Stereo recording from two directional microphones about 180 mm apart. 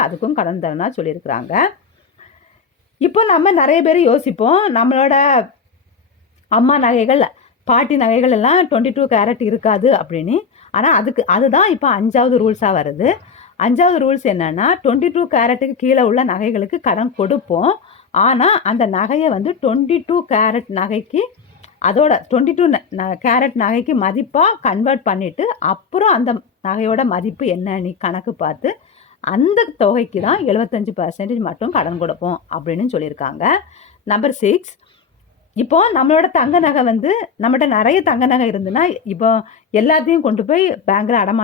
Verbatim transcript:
அதுக்கும் கடன் தரனா சொல்லியிருக்கிறாங்க. இப்போ நம்ம நிறைய பேர் யோசிப்போம், நம்மளோட அம்மா நகைகள் பாட்டி நகைகள் எல்லாம் டுவெண்ட்டி டூ கேரட் இருக்காது அப்படின்னு. ஆனால் அதுக்கு அதுதான் இப்போ அஞ்சாவது ரூல்ஸாக வருது. அஞ்சாவது ரூல்ஸ் என்னென்னா, டுவெண்ட்டி டூ கேரட்டுக்கு கீழே உள்ள நகைகளுக்கு கடன் கொடுப்போம். ஆனால் அந்த நகையை வந்து டுவெண்ட்டி டூ கேரட் நகைக்கு அதோட டுவெண்ட்டி டூ கேரட் நகைக்கு மதிப்பாக கன்வெர்ட் பண்ணிவிட்டு அப்புறம் அந்த நகையோட மதிப்பு என்னன்னு கணக்கு பார்த்து அந்த தொகைக்கு தான் எழுபத்தஞ்சி பர்சன்டேஜ் மட்டும் கடன் கொடுப்போம் அப்படின்னு சொல்லியிருக்காங்க. நம்பர் சிக்ஸ், இப்போ நம்மளோட தங்க நகை வந்து நம்மகிட்ட நிறைய தங்க நகை இருந்துன்னா இப்போ எல்லாத்தையும் கொண்டு போய் பேங்க்கில் அடமா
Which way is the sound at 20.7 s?
40° left (ahead or behind).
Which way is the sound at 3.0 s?
35° left (ahead or behind).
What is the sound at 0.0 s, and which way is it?
A woman's voice, 40° left (ahead or behind).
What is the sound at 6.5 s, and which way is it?
A woman's voice, 40° left (ahead or behind).